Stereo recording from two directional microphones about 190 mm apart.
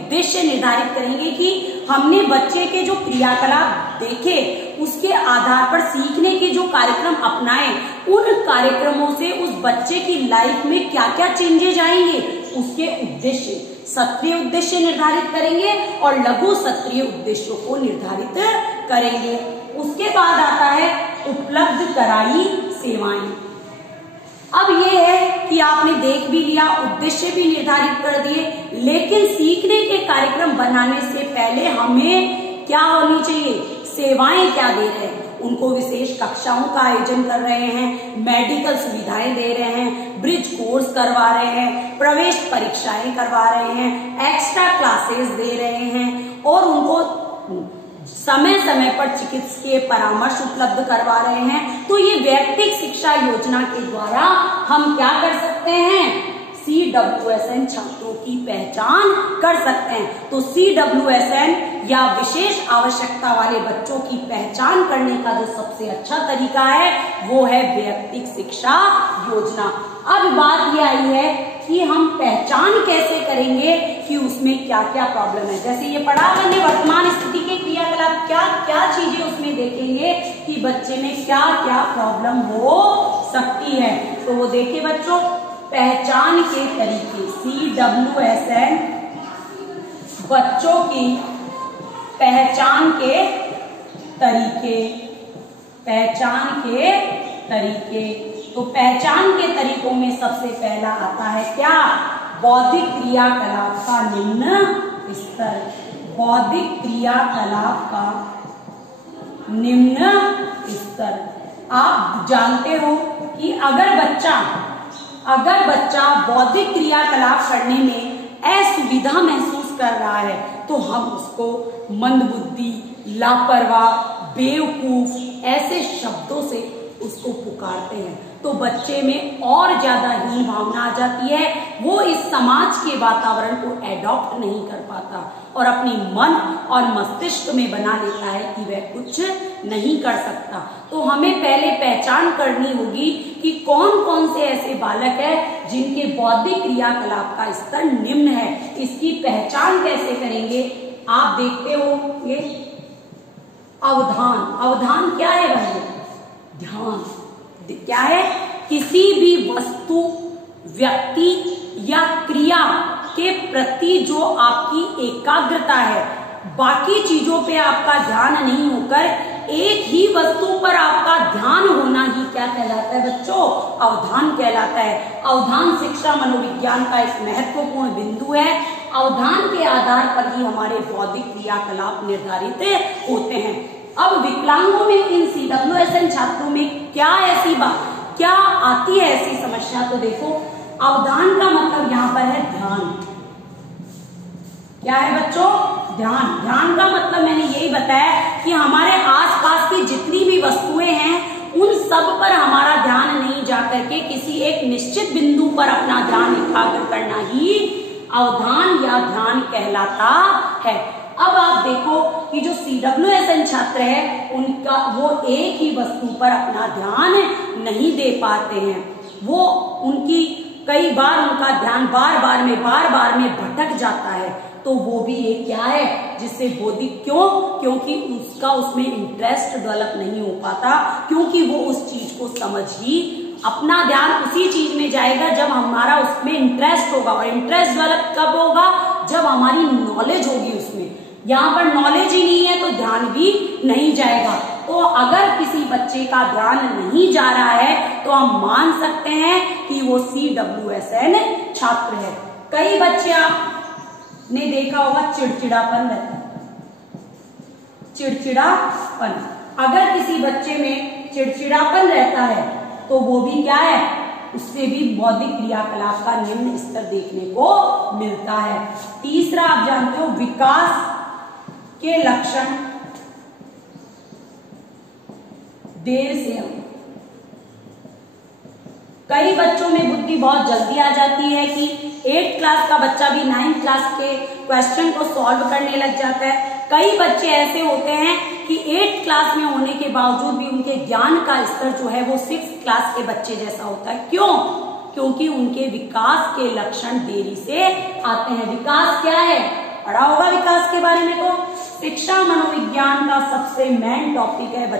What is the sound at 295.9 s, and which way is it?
A woman's voice, 10° left (ahead or behind).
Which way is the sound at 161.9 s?
10° left (ahead or behind).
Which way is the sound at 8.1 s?
10° left (ahead or behind).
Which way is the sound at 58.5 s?
10° left (ahead or behind).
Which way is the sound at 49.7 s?
15° left (ahead or behind).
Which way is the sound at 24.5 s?
10° left (ahead or behind).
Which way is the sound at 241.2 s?
10° left (ahead or behind).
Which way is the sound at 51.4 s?
10° left (ahead or behind).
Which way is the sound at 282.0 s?
10° left (ahead or behind).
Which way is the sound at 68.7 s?
5° left (ahead or behind).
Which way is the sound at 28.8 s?
10° left (ahead or behind).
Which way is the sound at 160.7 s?
10° left (ahead or behind).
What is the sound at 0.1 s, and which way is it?
A woman's voice, 10° left (ahead or behind).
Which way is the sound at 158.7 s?
10° left (ahead or behind).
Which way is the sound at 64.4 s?
15° left (ahead or behind).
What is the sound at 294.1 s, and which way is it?
A man's voice, 5° left (ahead or behind).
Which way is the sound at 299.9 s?
10° left (ahead or behind).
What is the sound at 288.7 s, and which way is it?
A woman's voice, 10° left (ahead or behind).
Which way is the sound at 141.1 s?
10° left (ahead or behind).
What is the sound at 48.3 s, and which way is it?
A woman's voice, 10° left (ahead or behind).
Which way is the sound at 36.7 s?
15° left (ahead or behind).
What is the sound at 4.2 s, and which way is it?
A woman's voice, 10° left (ahead or behind).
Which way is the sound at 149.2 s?
Centre (ahead or behind).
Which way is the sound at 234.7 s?
10° left (ahead or behind).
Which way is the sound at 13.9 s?
15° left (ahead or behind).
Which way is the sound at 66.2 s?
10° left (ahead or behind).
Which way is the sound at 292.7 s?
5° left (ahead or behind).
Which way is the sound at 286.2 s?
10° left (ahead or behind).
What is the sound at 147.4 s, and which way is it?
A woman's voice, 10° left (ahead or behind).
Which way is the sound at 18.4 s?
10° left (ahead or behind).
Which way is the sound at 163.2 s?
10° left (ahead or behind).